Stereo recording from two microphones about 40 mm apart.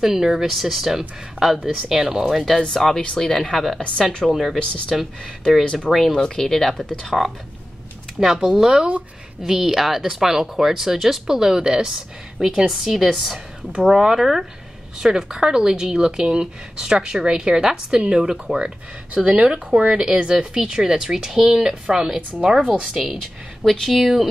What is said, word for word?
the nervous system of this animal, and does obviously then have a, a central nervous system. There is a brain located up at the top. Now below the, uh, the spinal cord, so just below this, we can see this broader sort of cartilagey looking structure right here. That's the notochord. So the notochord is a feature that's retained from its larval stage, which you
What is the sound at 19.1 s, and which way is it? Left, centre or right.
Speech, right.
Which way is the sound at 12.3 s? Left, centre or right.
Right.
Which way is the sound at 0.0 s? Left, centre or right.
Centre.